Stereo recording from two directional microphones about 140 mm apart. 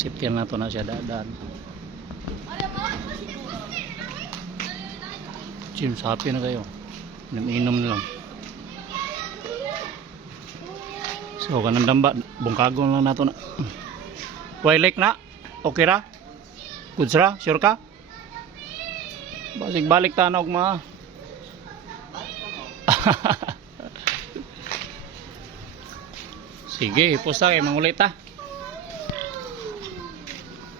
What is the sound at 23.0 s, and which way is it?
Music, 30° right (ahead or behind).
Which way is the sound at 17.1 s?
15° right (ahead or behind).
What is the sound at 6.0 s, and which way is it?
Speech, 20° right (ahead or behind).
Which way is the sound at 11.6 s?
25° right (ahead or behind).